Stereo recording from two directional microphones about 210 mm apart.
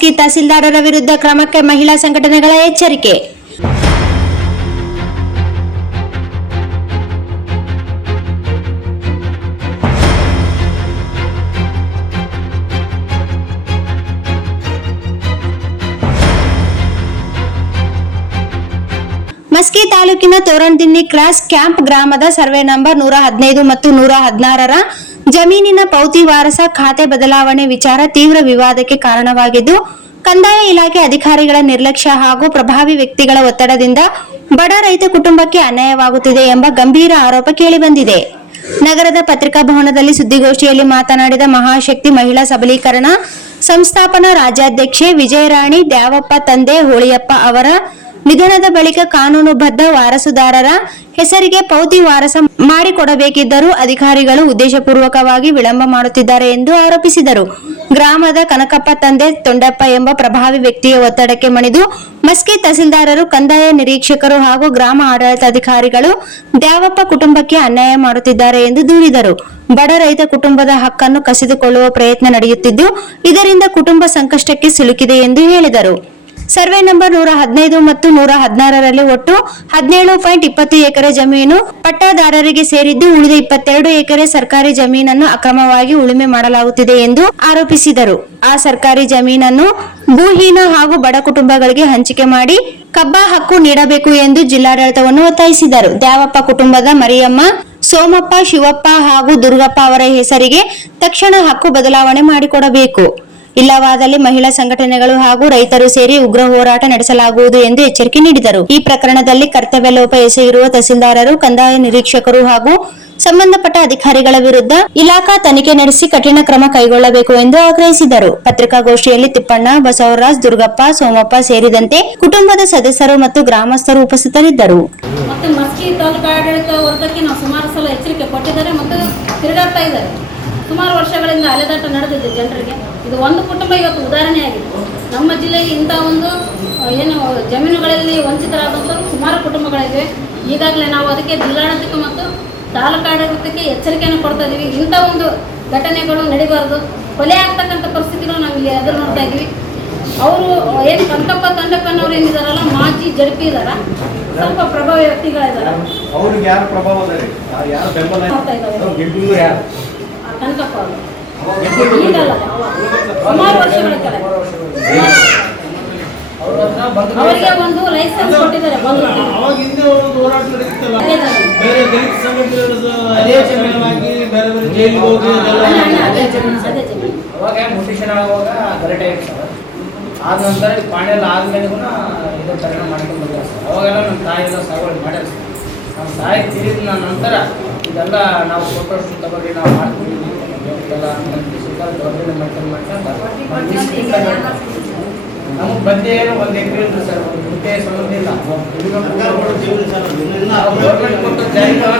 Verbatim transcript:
ಅಕ್ಕಿ ತಹಸೀಲ್ದಾರರ ವಿರುದ್ಧ ಕ್ರಮಕ್ಕೆ ಮಹಿಳಾ ಸಂಘಟನೆಗಳ ಎಚ್ಚರಿಕೆ. ಮಸ್ಕಿ ತಾಲೂಕಿನ ತೋರಣದಿನ್ನಿ ಕ್ರಾಸ್ ಕ್ಯಾಂಪ್ ಗ್ರಾಮದ ಸರ್ವೆ ನಂಬರ್ ನೂರ ಹದಿನೈದು ಮತ್ತು ನೂರ ಹದಿನಾರರ ಜಮೀನಿನ ಪೌತಿ ವಾರಸ ಖಾತೆ ಬದಲಾವಣೆ ವಿಚಾರ ತೀವ್ರ ವಿವಾದಕ್ಕೆ ಕಾರಣವಾಗಿದ್ದು, ಕಂದಾಯ ಇಲಾಖೆ ಅಧಿಕಾರಿಗಳ ನಿರ್ಲಕ್ಷ್ಯ ಹಾಗೂ ಪ್ರಭಾವಿ ವ್ಯಕ್ತಿಗಳ ಒತ್ತಡದಿಂದ ಬಡ ರೈತ ಕುಟುಂಬಕ್ಕೆ ಅನ್ಯಾಯವಾಗುತ್ತಿದೆ ಎಂಬ ಗಂಭೀರ ಆರೋಪ ಕೇಳಿಬಂದಿದೆ. ನಗರದ ಪತ್ರಿಕಾ ಭವನದಲ್ಲಿ ಸುದ್ದಿಗೋಷ್ಠಿಯಲ್ಲಿ ಮಾತನಾಡಿದ ಮಹಾಶಕ್ತಿ ಮಹಿಳಾ ಸಬಲೀಕರಣ ಸಂಸ್ಥಾಪನಾ ರಾಜ್ಯಾಧ್ಯಕ್ಷೆ ವಿಜಯರಾಣಿ ದ್ಯಾವಪ್ಪ ತಂದೆ ಹೋಳಿಯಪ್ಪ ಅವರ ನಿಧನದ ಬಳಿಕ ಕಾನೂನುಬದ್ಧ ವಾರಸುದಾರರ ಹೆಸರಿಗೆ ಪೌತಿ ವಾರಸ ಮಾಡಿಕೊಡಬೇಕಿದ್ದರೂ ಅಧಿಕಾರಿಗಳು ಉದ್ದೇಶಪೂರ್ವಕವಾಗಿ ವಿಳಂಬ ಮಾಡುತ್ತಿದ್ದಾರೆ ಎಂದು ಆರೋಪಿಸಿದರು. ಗ್ರಾಮದ ಕನಕಪ್ಪ ತಂದೆ ತೊಂಡಪ್ಪ ಎಂಬ ಪ್ರಭಾವಿ ವ್ಯಕ್ತಿಯ ಒತ್ತಡಕ್ಕೆ ಮಣಿದು ಮಸ್ಕಿ ತಹಸೀಲ್ದಾರರು, ಕಂದಾಯ ನಿರೀಕ್ಷಕರು ಹಾಗೂ ಗ್ರಾಮ ಆಡಳಿತಾಧಿಕಾರಿಗಳು ದ್ಯಾವಪ್ಪ ಕುಟುಂಬಕ್ಕೆ ಅನ್ಯಾಯ ಮಾಡುತ್ತಿದ್ದಾರೆ ಎಂದು ದೂರಿದರು. ಬಡ ರೈತ ಕುಟುಂಬದ ಹಕ್ಕನ್ನು ಕಸಿದುಕೊಳ್ಳುವ ಪ್ರಯತ್ನ ನಡೆಯುತ್ತಿದ್ದು, ಇದರಿಂದ ಕುಟುಂಬ ಸಂಕಷ್ಟಕ್ಕೆ ಸಿಲುಕಿದೆ ಎಂದು ಹೇಳಿದರು. ಸರ್ವೆ ನಂಬರ್ ನೂರ ಹದಿನೈದು ಮತ್ತು ನೂರ ಹದಿನಾರರಲ್ಲಿ ಒಟ್ಟು ಹದಿನೇಳು ಪಾಯಿಂಟ್ ಇಪ್ಪತ್ತು ಎಕರೆ ಜಮೀನು ಪಟ್ಟಾದಾರರಿಗೆ ಸೇರಿದ್ದು, ಉಳಿದ ಇಪ್ಪತ್ತೆರಡು ಎಕರೆ ಸರ್ಕಾರಿ ಜಮೀನನ್ನು ಅಕ್ರಮವಾಗಿ ಉಳುಮೆ ಮಾಡಲಾಗುತ್ತಿದೆ ಎಂದು ಆರೋಪಿಸಿದರು. ಆ ಸರ್ಕಾರಿ ಜಮೀನನ್ನು ಭೂಹೀನ ಹಾಗೂ ಬಡ ಕುಟುಂಬಗಳಿಗೆ ಹಂಚಿಕೆ ಮಾಡಿ ಕಬ್ಬ ಹಕ್ಕು ನೀಡಬೇಕು ಎಂದು ಜಿಲ್ಲಾಡಳಿತವನ್ನು ಒತ್ತಾಯಿಸಿದರು. ದ್ಯಾವಪ್ಪ ಕುಟುಂಬದ ಮರಿಯಮ್ಮ, ಸೋಮಪ್ಪ, ಶಿವಪ್ಪ ಹಾಗೂ ದುರ್ಗಪ್ಪ ಅವರ ಹೆಸರಿಗೆ ತಕ್ಷಣ ಹಕ್ಕು ಬದಲಾವಣೆ ಮಾಡಿಕೊಡಬೇಕು. ಇಲ್ಲವಾದಲ್ಲಿ ಮಹಿಳಾ ಸಂಘಟನೆಗಳು ಹಾಗೂ ರೈತರು ಸೇರಿ ಉಗ್ರ ಹೋರಾಟ ನಡೆಸಲಾಗುವುದು ಎಂದು ಎಚ್ಚರಿಕೆ ನೀಡಿದರು. ಈ ಪ್ರಕರಣದಲ್ಲಿ ಕರ್ತವ್ಯ ಲೋಪ ಎಸಗಿರುವ ತಹಸೀಲ್ದಾರರು, ಕಂದಾಯ ನಿರೀಕ್ಷಕರು ಹಾಗೂ ಸಂಬಂಧಪಟ್ಟ ಅಧಿಕಾರಿಗಳ ವಿರುದ್ಧ ಇಲಾಖಾ ತನಿಖೆ ನಡೆಸಿ ಕಠಿಣ ಕ್ರಮ ಕೈಗೊಳ್ಳಬೇಕು ಎಂದು ಆಗ್ರಹಿಸಿದರು. ಪತ್ರಿಕಾಗೋಷ್ಠಿಯಲ್ಲಿ ತಿಪ್ಪಣ್ಣ, ಬಸವರಾಜ್, ದುರ್ಗಪ್ಪ, ಸೋಮಪ್ಪ ಸೇರಿದಂತೆ ಕುಟುಂಬದ ಸದಸ್ಯರು ಮತ್ತು ಗ್ರಾಮಸ್ಥರು ಉಪಸ್ಥಿತರಿದ್ದರು. ಸುಮಾರು ವರ್ಷಗಳಿಂದ ಅಲೆದಾಟ ನಡೆದಿದೆ ಜನರಿಗೆ. ಇದು ಒಂದು ಕುಟುಂಬ ಇವತ್ತು ಉದಾಹರಣೆಯಾಗಿದೆ. ನಮ್ಮ ಜಿಲ್ಲೆಯಲ್ಲಿ ಇಂಥ ಒಂದು ಏನು ಜಮೀನುಗಳಲ್ಲಿ ವಂಚಿತರಾದಂಥವರು ಸುಮಾರು ಕುಟುಂಬಗಳಿವೆ. ಈಗಾಗಲೇ ನಾವು ಅದಕ್ಕೆ ಜಿಲ್ಲಾಡಳಿತಕ್ಕೆ ಮತ್ತು ತಾಲೂಕಾಡಳಿತಕ್ಕೆ ಎಚ್ಚರಿಕೆಯನ್ನು ಕೊಡ್ತಾ ಇದ್ದೀವಿ. ಇಂಥ ಒಂದು ಘಟನೆಗಳು ನಡೀಬಾರ್ದು. ಕೊಲೆ ಆಗ್ತಕ್ಕಂಥ ಪರಿಸ್ಥಿತಿಗಳು ನಾವು ಇಲ್ಲಿ ಎದುರು ನೋಡ್ತಾ ಇದ್ದೀವಿ. ಅವರು ಏನು ಕನಕಪ್ಪ ತಂಡಪ್ಪನವ್ರು ಏನಿದಾರಲ್ಲ, ಮಾಜಿ ಜಡ್ಪಿ ಇದಾರ, ಸ್ವಲ್ಪ ಪ್ರಭಾವಿ ವ್ಯಕ್ತಿಗಳಿದ್ದಾರೆ. ಕನಕಪ್ಪ ಅವರು ಈಗಲ್ಲ, ಸುಮಾರು ವರ್ಷಗಳ ಕೆಳಗೆ ಅವರಿಗೆ ಒಂದು ಲೈಸೆನ್ಸ್ ಕೊಟ್ಟಿದ್ದಾರೆ. ಆದ ನಂತರ ಪಾಂಡ್ಯಲ್ಲ ಆದ್ಮೇಲೆ ಇದು ಪರಿಣಾಮ ಮಾಡ್ಕೊಂಡು ಬಂದಿಲ್ಲ ಸರ್. ಅವಾಗೆಲ್ಲ ನಮ್ಮ ತಾಯಿಲ್ಲ ಸಾಗುವಳಿ ಮಾಡ್ಯಾರ ಸರ್. ನಮ್ಮ ತಾಯಿ ತೀರಿದ ನಂತರ ಇದೆಲ್ಲ ನಾವು ಫೋಟೋಸ್ ತಗೊಂಡು ನಾವು ಮಾಡ್ತೀವಿ ಎಲ್ಲ ದೊಡ್ಡ ಮಾಡ್ಕೊಂಡು ಮಾಡ್ಕೊಂಡು ನಮಗೆ ಬಂದೇ ಏನೋ ಒಂದು ಎಕರೆ ಇಲ್ಲ ಸರ್, ಒಂದು ಗುಂಟೆ ಸಂಬಂಧ ಇಲ್ಲ. ಗೌರ್ಮೆಂಟ್ ಕೊಟ್ಟು ಜಾರಿ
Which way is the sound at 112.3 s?
40° right (ahead or behind).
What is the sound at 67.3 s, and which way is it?
Speech, 35° right (ahead or behind).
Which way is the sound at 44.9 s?
40° right (ahead or behind).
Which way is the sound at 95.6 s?
25° right (ahead or behind).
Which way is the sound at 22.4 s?
35° right (ahead or behind).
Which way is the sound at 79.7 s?
40° right (ahead or behind).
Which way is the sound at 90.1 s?
40° right (ahead or behind).